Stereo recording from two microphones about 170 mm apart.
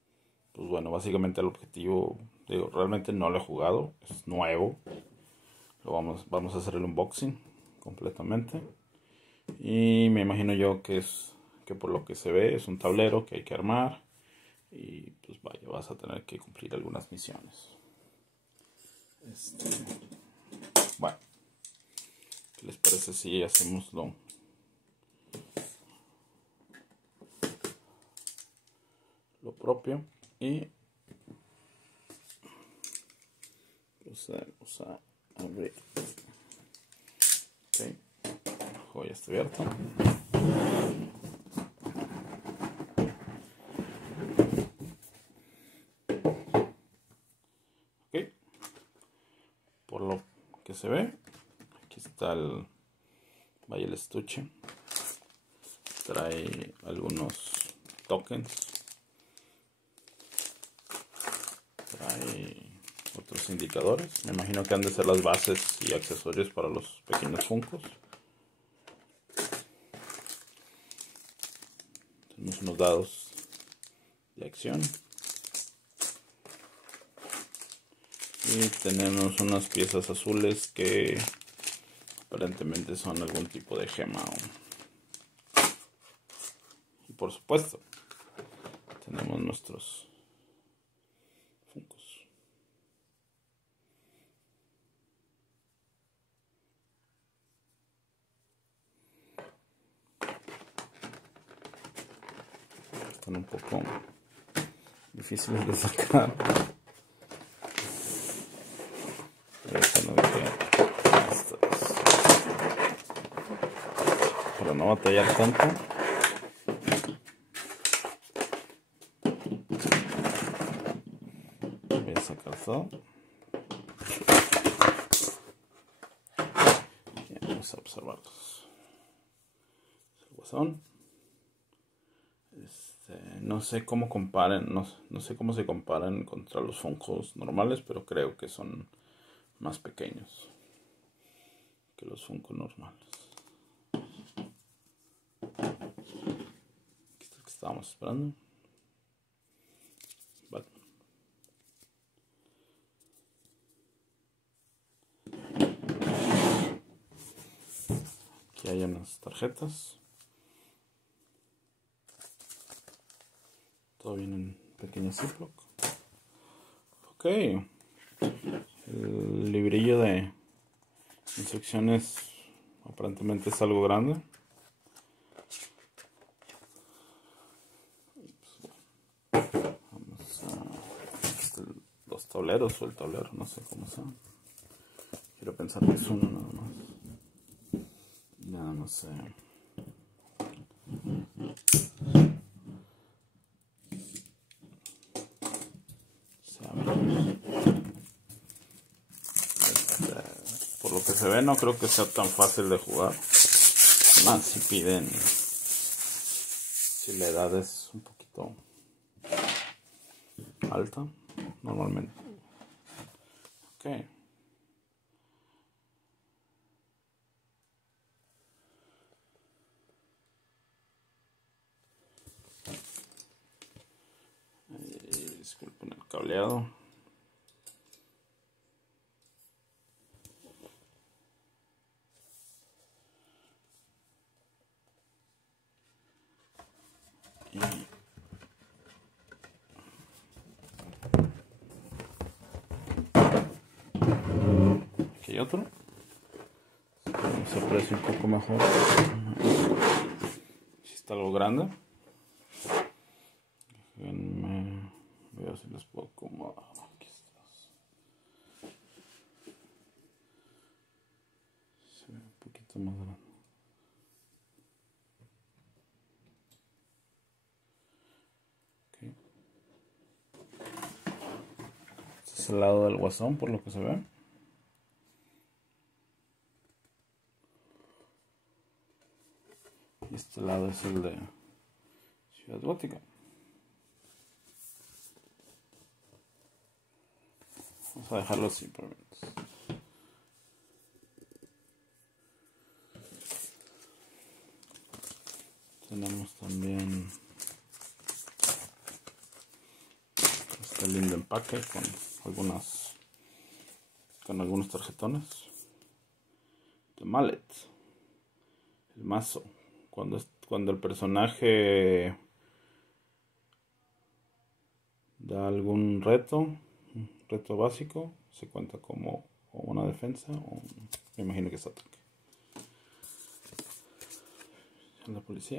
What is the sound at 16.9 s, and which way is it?
Speech, 20° left (ahead or behind).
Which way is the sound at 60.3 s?
15° left (ahead or behind).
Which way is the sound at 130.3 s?
Centre (ahead or behind).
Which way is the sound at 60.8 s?
15° left (ahead or behind).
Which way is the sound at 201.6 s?
5° left (ahead or behind).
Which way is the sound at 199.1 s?
15° left (ahead or behind).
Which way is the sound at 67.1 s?
15° left (ahead or behind).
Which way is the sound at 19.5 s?
35° right (ahead or behind).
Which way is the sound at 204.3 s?
Centre (ahead or behind).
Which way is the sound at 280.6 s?
10° left (ahead or behind).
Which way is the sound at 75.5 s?
15° left (ahead or behind).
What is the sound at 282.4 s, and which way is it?
Speech, 10° left (ahead or behind).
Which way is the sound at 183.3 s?
15° left (ahead or behind).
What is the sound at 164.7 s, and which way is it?
Speech, 15° left (ahead or behind).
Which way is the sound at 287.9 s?
10° left (ahead or behind).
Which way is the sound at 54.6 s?
20° left (ahead or behind).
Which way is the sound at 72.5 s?
10° left (ahead or behind).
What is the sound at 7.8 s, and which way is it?
Speech, 15° left (ahead or behind).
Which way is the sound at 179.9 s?
25° left (ahead or behind).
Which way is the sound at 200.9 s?
20° left (ahead or behind).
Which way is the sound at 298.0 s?
20° left (ahead or behind).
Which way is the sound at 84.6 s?
15° left (ahead or behind).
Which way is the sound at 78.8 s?
5° right (ahead or behind).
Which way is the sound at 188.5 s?
20° left (ahead or behind).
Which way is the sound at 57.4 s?
5° left (ahead or behind).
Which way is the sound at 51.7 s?
Centre (ahead or behind).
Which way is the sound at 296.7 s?
15° left (ahead or behind).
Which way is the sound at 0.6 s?
Centre (ahead or behind).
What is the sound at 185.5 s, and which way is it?
Speech, 15° left (ahead or behind).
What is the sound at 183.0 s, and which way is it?
Speech, centre (ahead or behind).